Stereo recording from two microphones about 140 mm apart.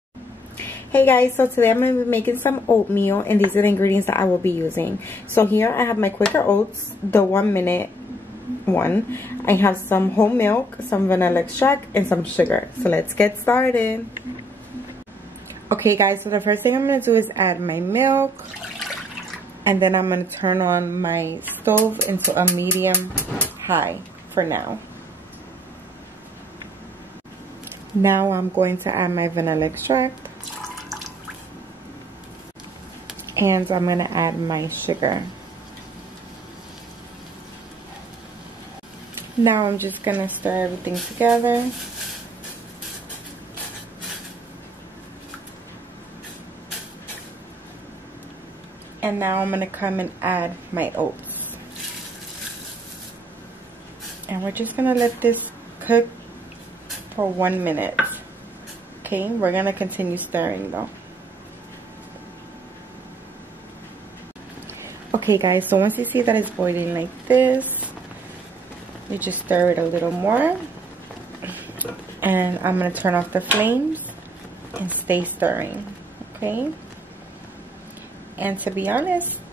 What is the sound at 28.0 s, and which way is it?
A woman's voice, 20° right (ahead or behind).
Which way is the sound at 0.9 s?
15° left (ahead or behind).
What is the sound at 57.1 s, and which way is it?
A woman's voice, 15° right (ahead or behind).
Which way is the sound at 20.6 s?
15° right (ahead or behind).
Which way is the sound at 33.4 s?
20° right (ahead or behind).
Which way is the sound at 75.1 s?
10° right (ahead or behind).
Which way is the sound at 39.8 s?
10° right (ahead or behind).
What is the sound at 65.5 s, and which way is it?
Speech, 15° right (ahead or behind).